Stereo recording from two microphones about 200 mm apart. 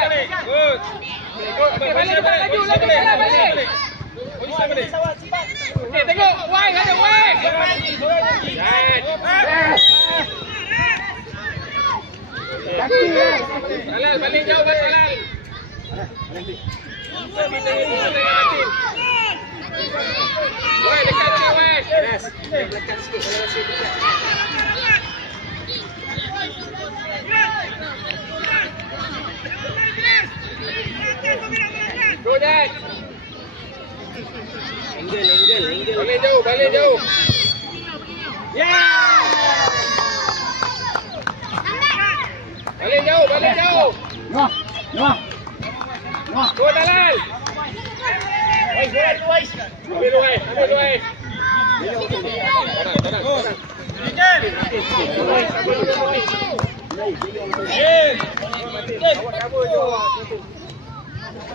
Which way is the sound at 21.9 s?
55° left (ahead or behind).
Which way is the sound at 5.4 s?
60° right (ahead or behind).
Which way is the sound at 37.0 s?
40° left (ahead or behind).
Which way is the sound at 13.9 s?
55° right (ahead or behind).